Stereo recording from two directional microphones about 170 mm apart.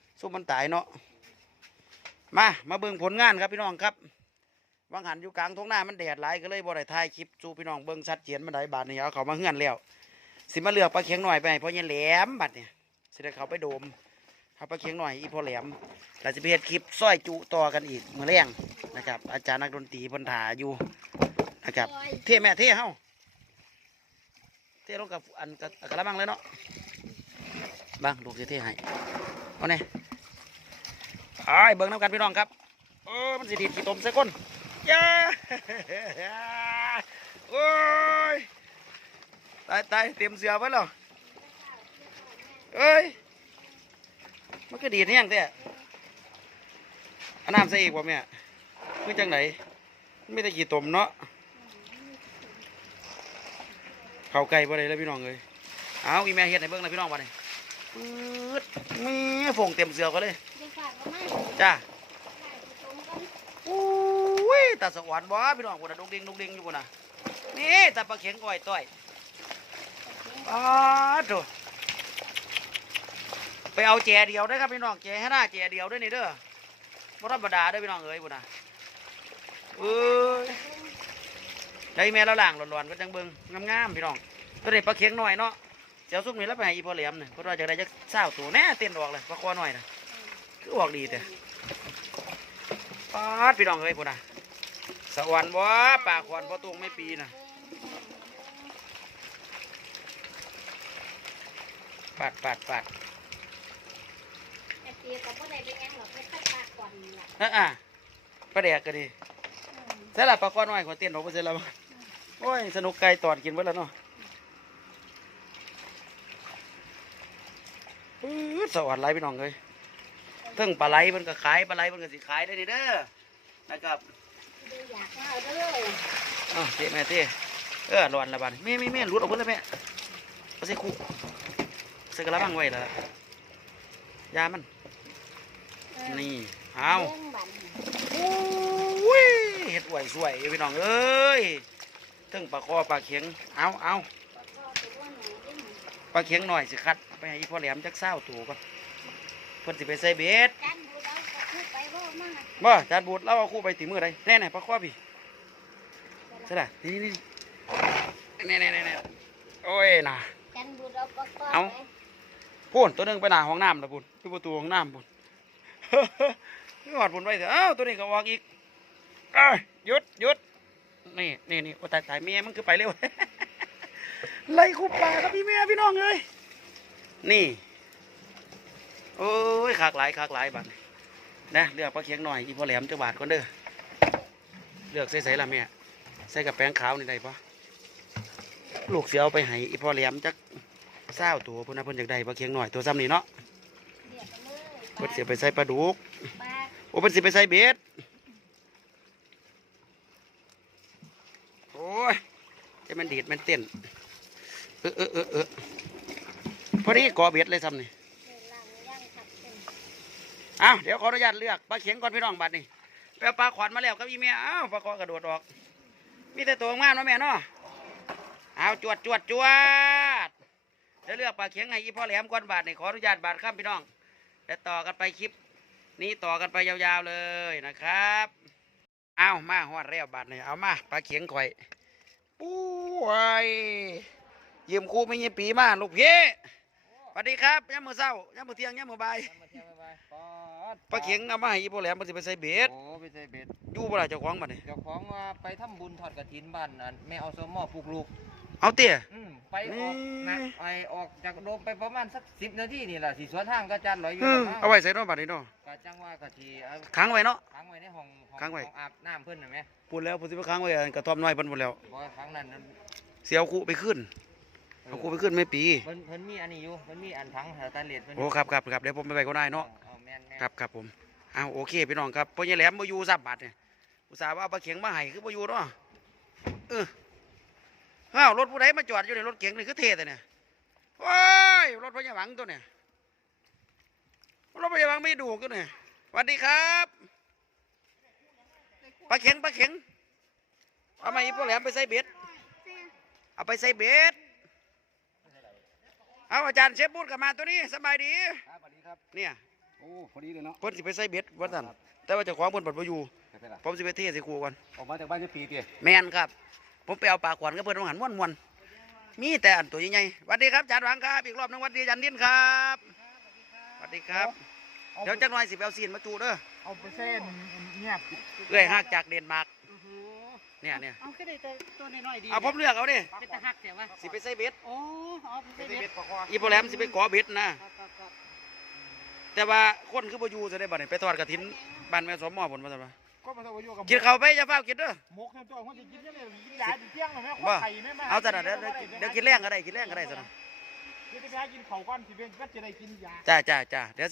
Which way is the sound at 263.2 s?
5° right (ahead or behind).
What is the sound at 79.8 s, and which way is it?
Speech, centre (ahead or behind).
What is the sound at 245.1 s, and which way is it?
Speech, 35° right (ahead or behind).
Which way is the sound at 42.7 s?
5° right (ahead or behind).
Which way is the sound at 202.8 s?
15° right (ahead or behind).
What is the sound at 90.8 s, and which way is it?
Speech, 10° right (ahead or behind).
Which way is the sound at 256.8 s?
10° right (ahead or behind).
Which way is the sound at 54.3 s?
10° right (ahead or behind).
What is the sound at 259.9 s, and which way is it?
Speech, 15° left (ahead or behind).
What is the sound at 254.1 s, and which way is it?
A man's voice, 15° right (ahead or behind).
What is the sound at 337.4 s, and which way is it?
A man's voice, 10° right (ahead or behind).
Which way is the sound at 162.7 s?
15° right (ahead or behind).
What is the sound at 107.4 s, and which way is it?
Speech, 5° right (ahead or behind).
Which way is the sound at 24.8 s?
20° right (ahead or behind).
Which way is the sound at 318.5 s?
10° right (ahead or behind).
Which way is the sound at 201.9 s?
10° right (ahead or behind).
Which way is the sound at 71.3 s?
Centre (ahead or behind).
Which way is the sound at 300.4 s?
5° right (ahead or behind).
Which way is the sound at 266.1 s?
Centre (ahead or behind).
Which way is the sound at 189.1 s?
30° right (ahead or behind).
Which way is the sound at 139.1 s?
Centre (ahead or behind).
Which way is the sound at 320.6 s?
10° right (ahead or behind).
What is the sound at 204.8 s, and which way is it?
Speech, 20° right (ahead or behind).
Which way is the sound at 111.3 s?
25° right (ahead or behind).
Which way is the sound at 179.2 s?
Centre (ahead or behind).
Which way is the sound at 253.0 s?
35° right (ahead or behind).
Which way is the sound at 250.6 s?
40° right (ahead or behind).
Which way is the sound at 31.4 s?
15° right (ahead or behind).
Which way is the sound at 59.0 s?
Centre (ahead or behind).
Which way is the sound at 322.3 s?
Centre (ahead or behind).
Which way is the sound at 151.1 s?
50° right (ahead or behind).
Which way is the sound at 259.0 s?
40° right (ahead or behind).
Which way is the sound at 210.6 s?
10° right (ahead or behind).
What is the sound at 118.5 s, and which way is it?
Speech, 5° right (ahead or behind).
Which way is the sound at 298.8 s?
5° right (ahead or behind).